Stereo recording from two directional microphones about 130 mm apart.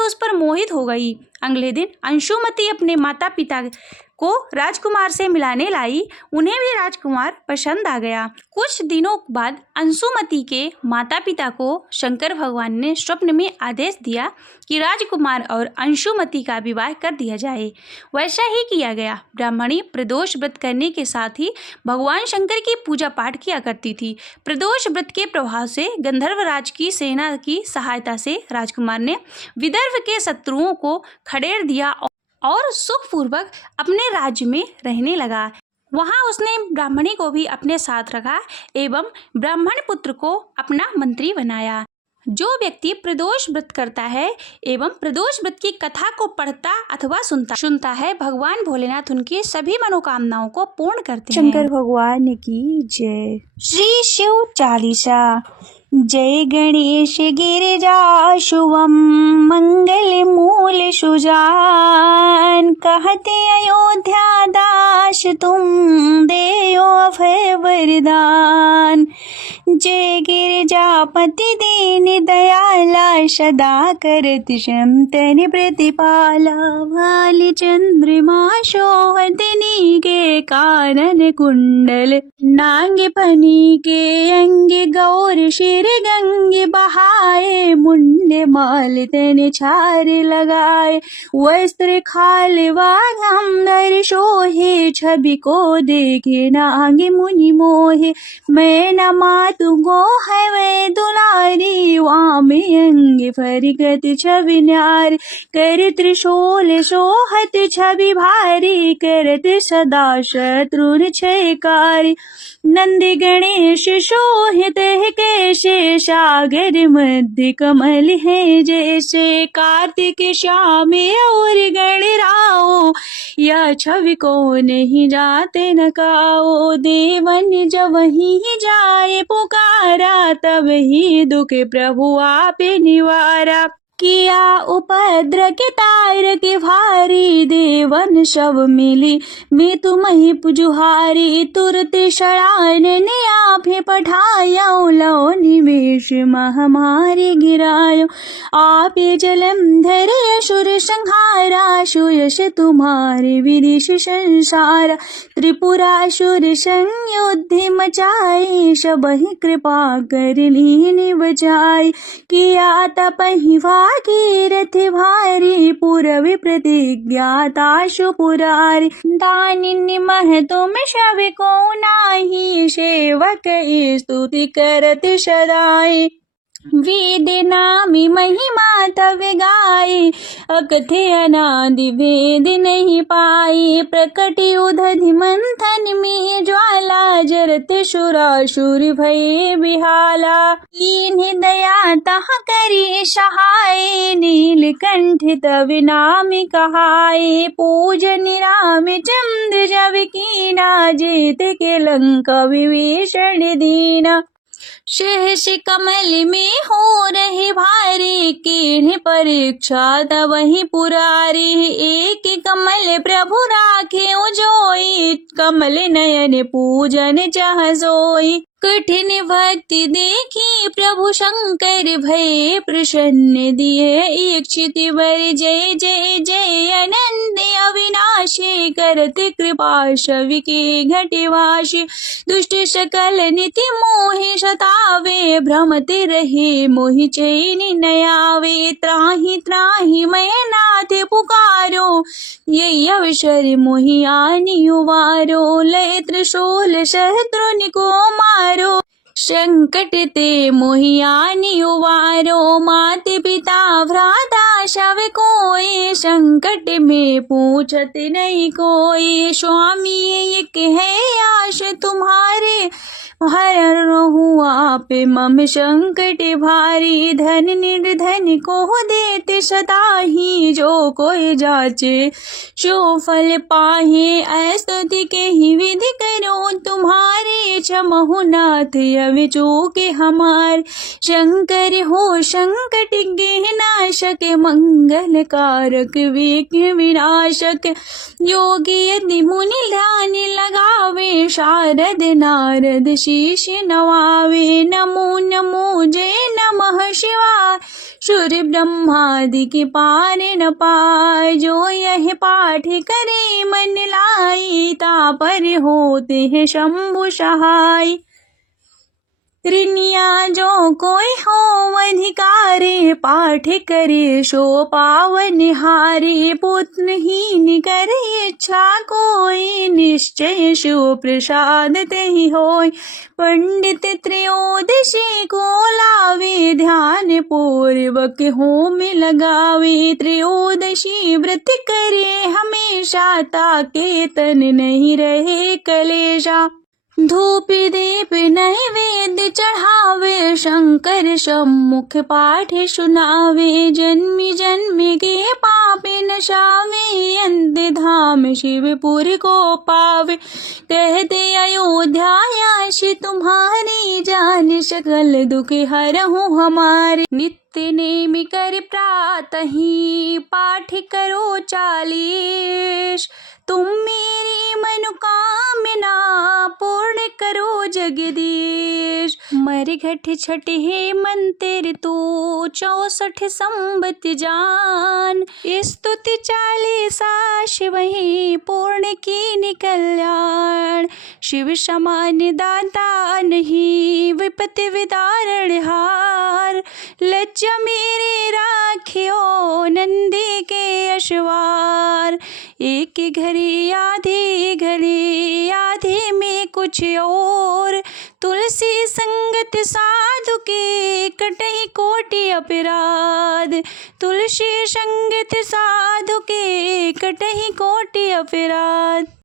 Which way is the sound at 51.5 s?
20° right (ahead or behind).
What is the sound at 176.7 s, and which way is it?
Child singing, 35° right (ahead or behind).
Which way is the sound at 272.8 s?
35° right (ahead or behind).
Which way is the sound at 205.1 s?
40° right (ahead or behind).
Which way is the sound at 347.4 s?
25° right (ahead or behind).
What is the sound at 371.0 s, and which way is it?
Speech, 50° right (ahead or behind).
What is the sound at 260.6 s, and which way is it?
Speech, 30° right (ahead or behind).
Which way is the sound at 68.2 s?
25° right (ahead or behind).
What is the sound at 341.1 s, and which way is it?
Music, 30° right (ahead or behind).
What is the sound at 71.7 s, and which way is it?
Child singing, 30° right (ahead or behind).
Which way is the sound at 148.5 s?
40° right (ahead or behind).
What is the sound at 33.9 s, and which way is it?
A woman's voice, 15° right (ahead or behind).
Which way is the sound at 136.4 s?
35° right (ahead or behind).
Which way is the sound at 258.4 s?
45° right (ahead or behind).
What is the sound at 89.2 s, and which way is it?
Music, 30° right (ahead or behind).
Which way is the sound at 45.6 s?
45° right (ahead or behind).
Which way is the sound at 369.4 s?
55° right (ahead or behind).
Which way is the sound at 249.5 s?
30° right (ahead or behind).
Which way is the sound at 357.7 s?
35° right (ahead or behind).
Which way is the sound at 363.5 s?
15° right (ahead or behind).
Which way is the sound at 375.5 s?
70° right (ahead or behind).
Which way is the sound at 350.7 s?
35° right (ahead or behind).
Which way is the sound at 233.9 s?
30° right (ahead or behind).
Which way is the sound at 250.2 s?
35° right (ahead or behind).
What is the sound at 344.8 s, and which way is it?
Music, 30° right (ahead or behind).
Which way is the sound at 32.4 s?
30° right (ahead or behind).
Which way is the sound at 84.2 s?
40° right (ahead or behind).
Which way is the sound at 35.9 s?
55° right (ahead or behind).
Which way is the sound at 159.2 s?
25° right (ahead or behind).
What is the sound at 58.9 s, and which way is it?
Mantra, 5° right (ahead or behind).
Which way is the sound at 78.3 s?
90° right.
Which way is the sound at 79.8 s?
70° right (ahead or behind).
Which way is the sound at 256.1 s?
30° right (ahead or behind).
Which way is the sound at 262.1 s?
30° right (ahead or behind).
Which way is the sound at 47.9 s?
60° right (ahead or behind).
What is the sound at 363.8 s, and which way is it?
Female singing, 30° right (ahead or behind).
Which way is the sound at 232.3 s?
30° right (ahead or behind).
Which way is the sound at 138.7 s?
35° right (ahead or behind).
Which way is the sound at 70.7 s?
30° right (ahead or behind).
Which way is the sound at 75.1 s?
90° right.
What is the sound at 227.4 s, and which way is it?
Child singing, 30° right (ahead or behind).